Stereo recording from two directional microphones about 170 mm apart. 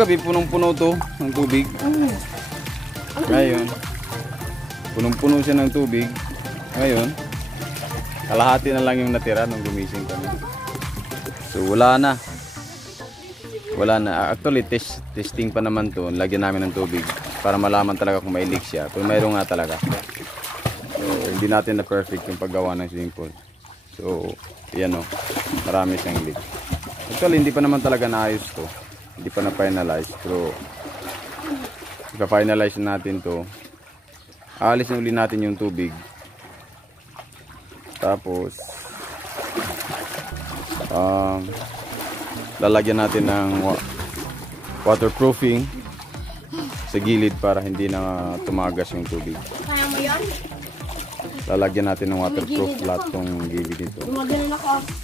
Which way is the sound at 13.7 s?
5° left (ahead or behind).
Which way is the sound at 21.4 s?
15° right (ahead or behind).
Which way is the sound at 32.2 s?
10° right (ahead or behind).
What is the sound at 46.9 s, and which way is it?
Speech, centre (ahead or behind).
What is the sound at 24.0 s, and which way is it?
Speech, 5° right (ahead or behind).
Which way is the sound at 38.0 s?
15° right (ahead or behind).